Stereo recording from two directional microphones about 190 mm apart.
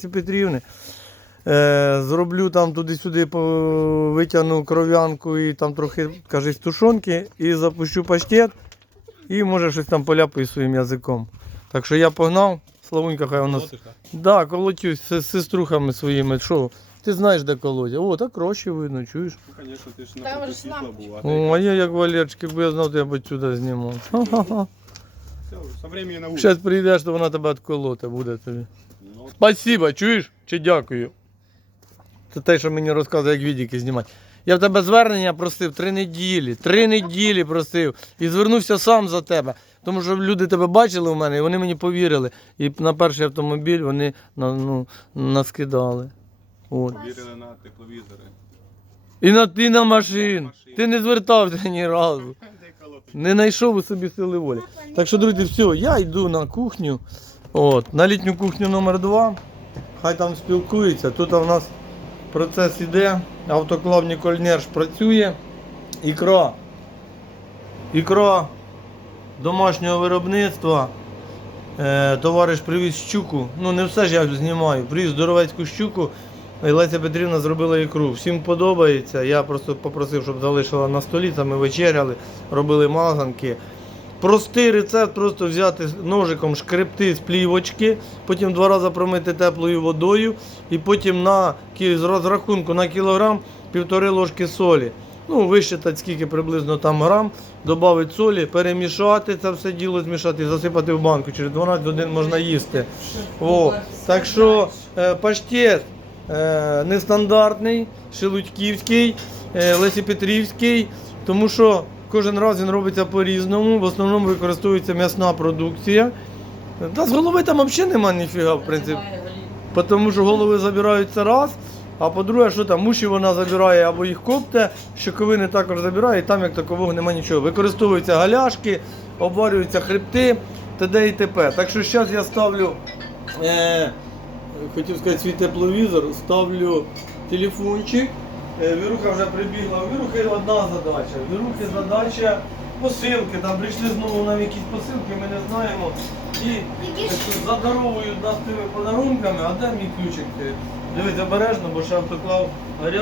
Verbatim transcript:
Петрівни. Е, зроблю там туди-сюди, витягну кров'янку і там трохи, кажуть, тушонки і запущу паштет і може щось там поляпаю своїм язиком. Так що я погнав, Славунька хай у нас... Так, да, колотюсь з сеструхами своїми, що? Ти знаєш, де колоть. О, так краще видно, чуєш? Ну, звісно, ти ж на фото світла була. О, а я як Валерчик, бо я знав, то я б сюди знімав. Ха-ха-ха. Со времени на вулиці. Зараз прийдеш, то вона тебе відколоти буде тобі. Ну, спасибо, чуєш? Чи дякую? Це те, що мені розказує, як відео знімати. Я в тебе звернення просив три неділі, три неділі просив і звернувся сам за тебе. Тому що люди тебе бачили у мене і вони мені повірили. І на перший автомобіль вони ну, наскидали. От. Повірили на тепловізори. І на, і на машин. машин. Ти не звертався ні разу. Не знайшов у собі сили волі. Так що, друзі, все, я йду на кухню. От, на літню кухню номер два. Хай там спілкуються. Тут у нас процес іде. Автоклав Нікольнерш працює. Ікра. Ікра домашнього виробництва. Е, товариш привіз щуку. Ну не все ж я знімаю. Привіз здоровецьку щуку. І Леся Петрівна зробила ікру. Всім подобається. Я просто попросив, щоб залишила на столі. Там ми вечеряли, робили мазанки. Простий рецепт, просто взяти ножиком, шкребти з плівочки, потім два рази промити теплою водою і потім на, з розрахунку на кілограм півтори ложки солі. Ну, висчитати скільки приблизно там грам, додати солі, перемішати це все діло, змішати і засипати в банку. Через дванадцять годин можна їсти. О, так що е, паштет е, нестандартний, шелудьківський, е, Лесіпетрівський, тому що кожен раз він робиться по-різному, в основному використовується м'ясна продукція. Та з голови там взагалі немає ніфіга, в принципі. Тому що голови забираються раз, а по-друге, що там, муші вона забирає або їх копте, щоковини також забирає, і там як такового немає нічого. Використовуються галяшки, обварюються хребти, т.д. і т.п. Так що зараз я ставлю, е, хотів сказати, свій тепловізор, ставлю телефончик. Віруха вже прибігла. У Вірухи одна задача. У Вірухи задача посилки. Там прийшли знову нам якісь посилки, ми не знаємо. І задаровують нас тими подарунками. А де мій ключик? Дивись, обережно, бо ще автоклав гарячий.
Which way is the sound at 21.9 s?
Centre (ahead or behind).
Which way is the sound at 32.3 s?
10° left (ahead or behind).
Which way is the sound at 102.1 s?
Centre (ahead or behind).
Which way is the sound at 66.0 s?
20° left (ahead or behind).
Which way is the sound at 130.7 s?
10° right (ahead or behind).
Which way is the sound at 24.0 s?
20° right (ahead or behind).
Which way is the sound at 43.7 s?
10° left (ahead or behind).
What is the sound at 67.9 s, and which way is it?
Speech, 10° left (ahead or behind).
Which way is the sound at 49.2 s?
10° left (ahead or behind).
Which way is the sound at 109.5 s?
5° left (ahead or behind).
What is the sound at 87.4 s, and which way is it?
A man's voice, centre (ahead or behind).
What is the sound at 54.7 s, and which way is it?
Speech, 30° right (ahead or behind).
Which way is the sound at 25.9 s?
10° left (ahead or behind).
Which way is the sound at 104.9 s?
5° left (ahead or behind).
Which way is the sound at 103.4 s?
Centre (ahead or behind).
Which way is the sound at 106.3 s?
20° left (ahead or behind).